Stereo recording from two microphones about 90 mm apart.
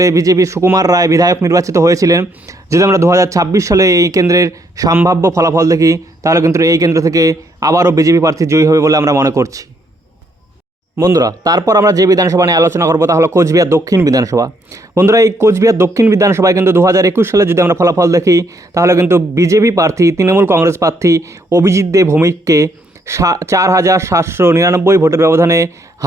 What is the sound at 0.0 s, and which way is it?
A man's voice, 40° right (ahead or behind).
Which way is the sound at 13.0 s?
35° right (ahead or behind).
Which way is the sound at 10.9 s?
40° right (ahead or behind).